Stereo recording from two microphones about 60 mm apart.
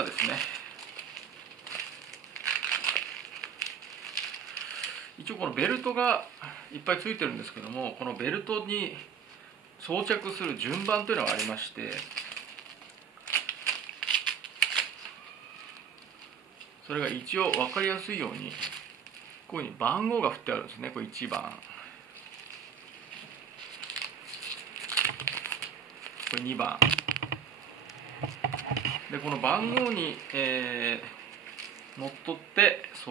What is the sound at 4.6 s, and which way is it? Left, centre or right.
Mechanisms, centre.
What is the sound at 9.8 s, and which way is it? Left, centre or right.
Speech, centre.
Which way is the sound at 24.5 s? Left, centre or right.
Left.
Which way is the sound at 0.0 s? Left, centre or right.
Centre.